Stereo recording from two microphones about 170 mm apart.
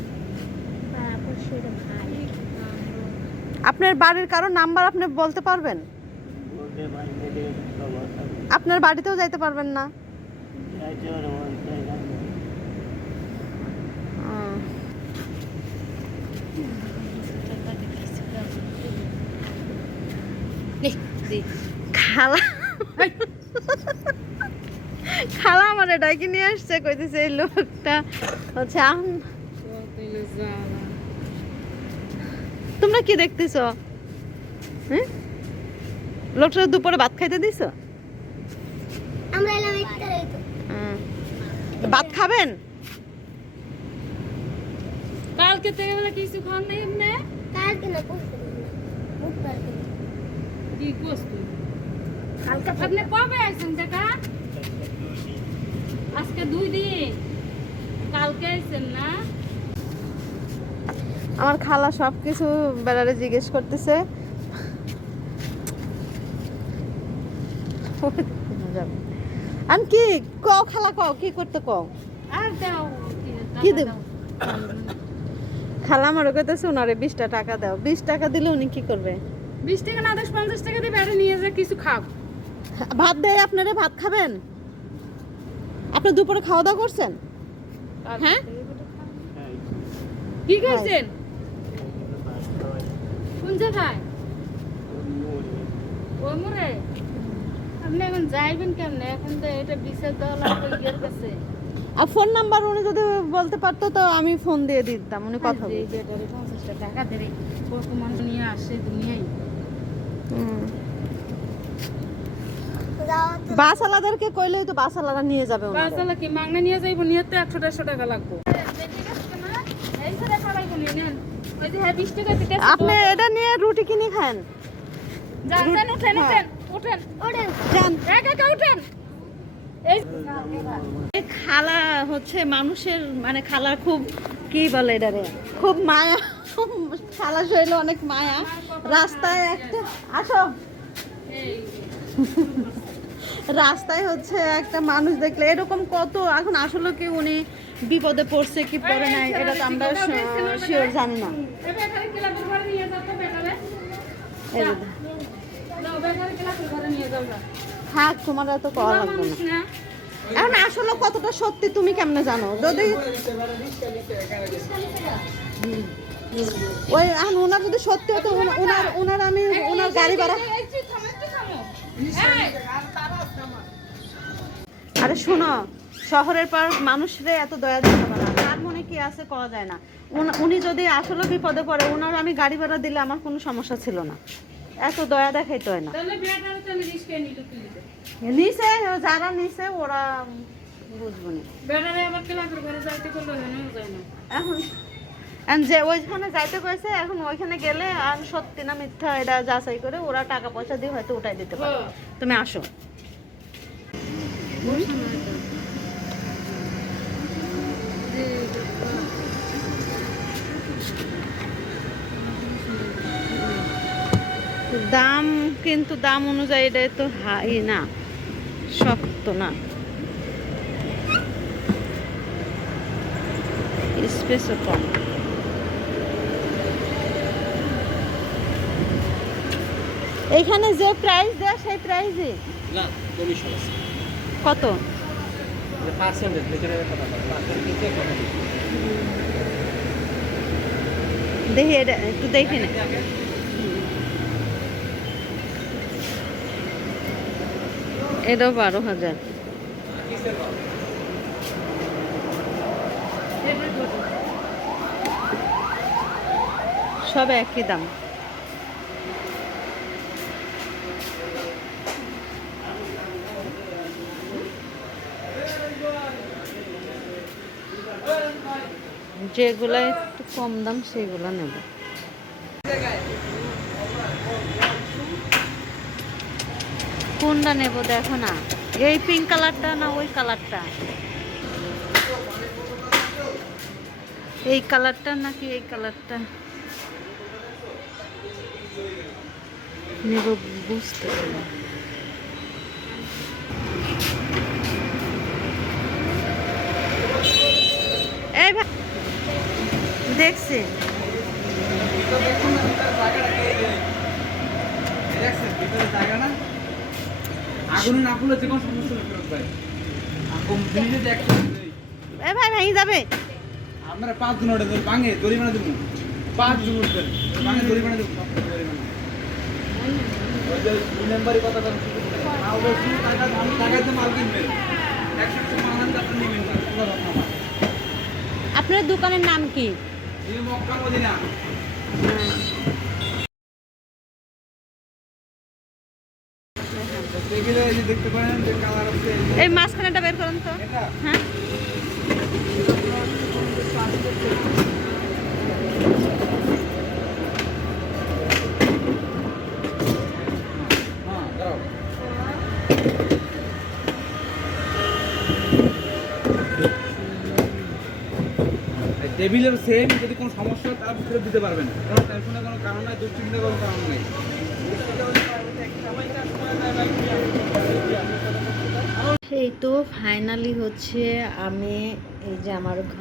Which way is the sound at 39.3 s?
Centre (ahead or behind).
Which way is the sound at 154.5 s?
45° right (ahead or behind).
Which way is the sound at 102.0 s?
30° right (ahead or behind).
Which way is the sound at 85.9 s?
35° right (ahead or behind).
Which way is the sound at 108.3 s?
20° right (ahead or behind).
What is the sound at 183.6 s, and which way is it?
Speech, 10° right (ahead or behind).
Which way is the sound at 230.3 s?
30° right (ahead or behind).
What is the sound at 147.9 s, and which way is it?
Speech, 50° right (ahead or behind).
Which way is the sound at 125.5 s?
55° right (ahead or behind).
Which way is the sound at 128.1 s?
80° right.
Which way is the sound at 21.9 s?
5° right (ahead or behind).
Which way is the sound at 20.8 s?
60° right (ahead or behind).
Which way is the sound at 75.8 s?
20° right (ahead or behind).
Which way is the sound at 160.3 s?
15° right (ahead or behind).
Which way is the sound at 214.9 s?
15° left (ahead or behind).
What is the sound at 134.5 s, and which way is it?
Speech, 10° right (ahead or behind).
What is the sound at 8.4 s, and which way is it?
Speech, 20° right (ahead or behind).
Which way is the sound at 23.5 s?
20° right (ahead or behind).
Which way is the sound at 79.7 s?
15° right (ahead or behind).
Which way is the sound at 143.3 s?
30° right (ahead or behind).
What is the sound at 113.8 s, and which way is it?
A woman's voice, 20° right (ahead or behind).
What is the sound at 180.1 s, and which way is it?
Speech, 5° left (ahead or behind).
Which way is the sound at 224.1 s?
5° left (ahead or behind).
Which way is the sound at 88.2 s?
35° right (ahead or behind).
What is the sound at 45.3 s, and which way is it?
Speech, 75° right (ahead or behind).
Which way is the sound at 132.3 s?
40° right (ahead or behind).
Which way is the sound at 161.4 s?
5° left (ahead or behind).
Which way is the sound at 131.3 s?
10° right (ahead or behind).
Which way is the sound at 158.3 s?
25° right (ahead or behind).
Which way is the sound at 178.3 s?
15° left (ahead or behind).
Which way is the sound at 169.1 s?
15° right (ahead or behind).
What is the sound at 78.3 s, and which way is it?
A woman's voice, 35° right (ahead or behind).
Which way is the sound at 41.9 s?
5° right (ahead or behind).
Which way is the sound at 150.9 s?
15° right (ahead or behind).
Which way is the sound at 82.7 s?
25° right (ahead or behind).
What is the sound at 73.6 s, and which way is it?
Speech, 20° right (ahead or behind).